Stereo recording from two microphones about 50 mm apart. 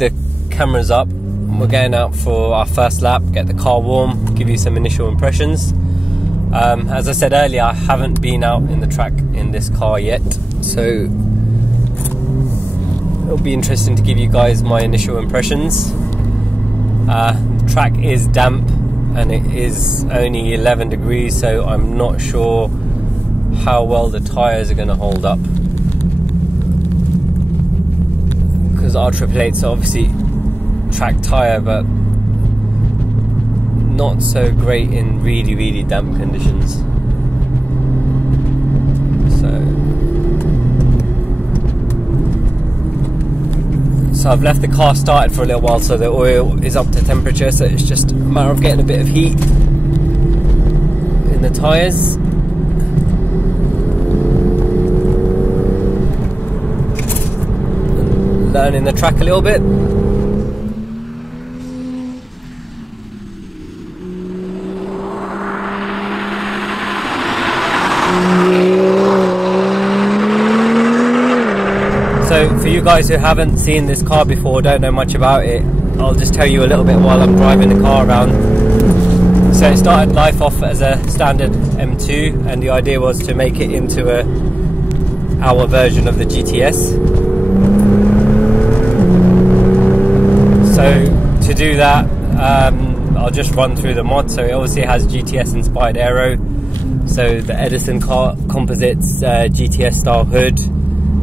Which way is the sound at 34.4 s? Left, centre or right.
Right.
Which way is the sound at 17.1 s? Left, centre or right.
Centre.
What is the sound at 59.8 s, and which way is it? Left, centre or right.
Vehicle, centre.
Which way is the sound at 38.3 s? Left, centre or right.
Centre.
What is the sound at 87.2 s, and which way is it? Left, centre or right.
Vehicle, centre.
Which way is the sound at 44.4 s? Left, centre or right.
Centre.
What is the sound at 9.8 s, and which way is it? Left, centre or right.
Speech, centre.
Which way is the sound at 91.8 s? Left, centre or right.
Centre.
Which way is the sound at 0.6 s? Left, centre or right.
Centre.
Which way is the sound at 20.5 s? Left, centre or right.
Centre.